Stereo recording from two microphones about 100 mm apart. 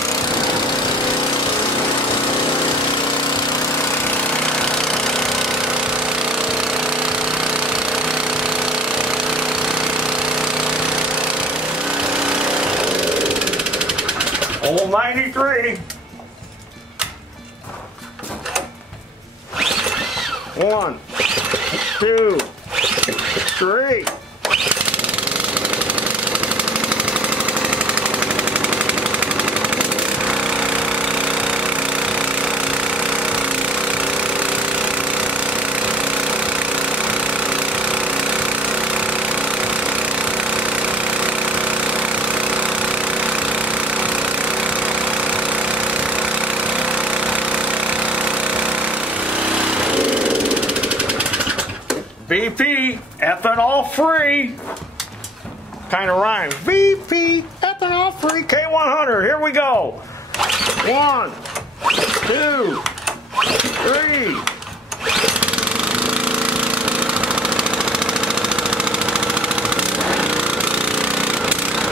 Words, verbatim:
Old ninety-three. One, two, three. V P, ethanol free. Kind of rhymes. V P, ethanol free, K one hundred. Here we go. One, two, three.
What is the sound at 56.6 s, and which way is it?
Speech, 30° left (ahead or behind).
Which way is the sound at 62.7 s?
Centre (ahead or behind).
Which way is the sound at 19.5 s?
5° right (ahead or behind).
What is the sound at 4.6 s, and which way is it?
Jackhammer, 5° left (ahead or behind).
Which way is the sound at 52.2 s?
10° left (ahead or behind).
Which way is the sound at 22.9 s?
10° right (ahead or behind).